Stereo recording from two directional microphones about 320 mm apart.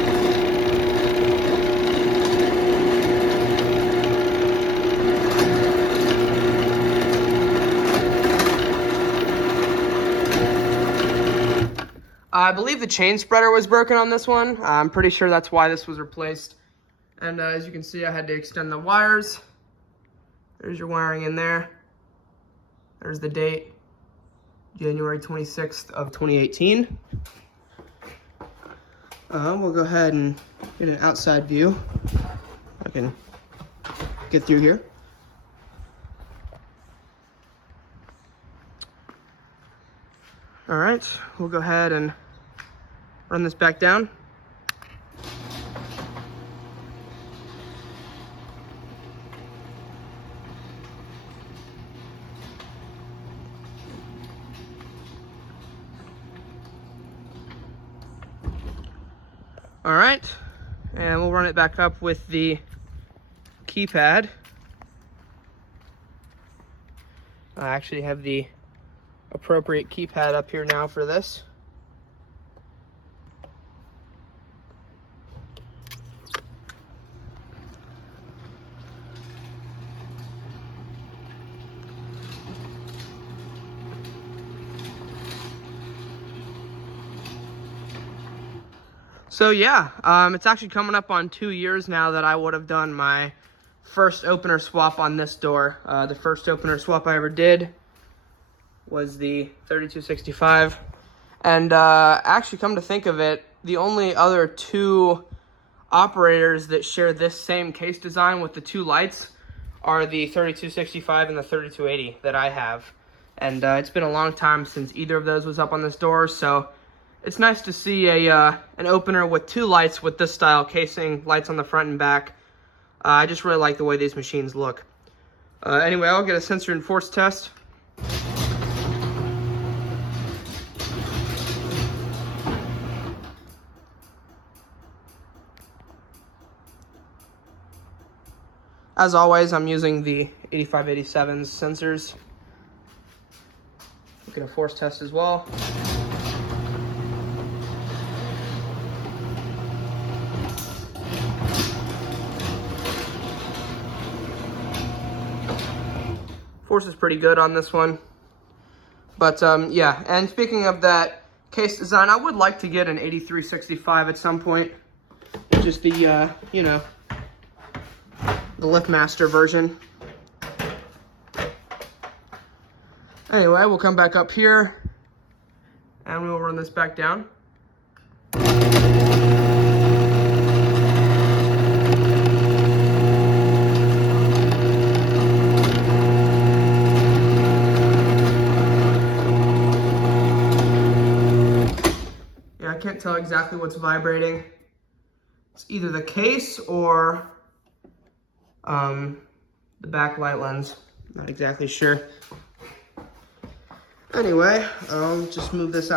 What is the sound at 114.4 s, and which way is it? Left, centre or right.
Speech, centre.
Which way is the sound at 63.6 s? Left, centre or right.
Centre.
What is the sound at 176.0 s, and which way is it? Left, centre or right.
Speech, centre.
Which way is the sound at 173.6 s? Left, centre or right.
Centre.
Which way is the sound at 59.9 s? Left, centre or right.
Centre.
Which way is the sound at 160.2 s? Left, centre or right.
Centre.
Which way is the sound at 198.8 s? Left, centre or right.
Centre.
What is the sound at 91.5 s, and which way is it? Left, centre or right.
Speech, centre.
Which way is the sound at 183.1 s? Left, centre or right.
Centre.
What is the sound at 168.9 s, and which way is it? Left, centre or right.
Speech, centre.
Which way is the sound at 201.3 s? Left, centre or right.
Centre.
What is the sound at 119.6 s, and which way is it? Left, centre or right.
Speech, centre.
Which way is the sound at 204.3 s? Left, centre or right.
Centre.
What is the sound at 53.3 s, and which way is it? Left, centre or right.
Music, centre.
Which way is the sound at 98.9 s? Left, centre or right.
Right.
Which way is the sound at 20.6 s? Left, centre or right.
Centre.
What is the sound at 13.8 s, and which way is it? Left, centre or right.
Speech, centre.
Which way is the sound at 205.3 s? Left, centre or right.
Centre.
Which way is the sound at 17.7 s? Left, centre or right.
Centre.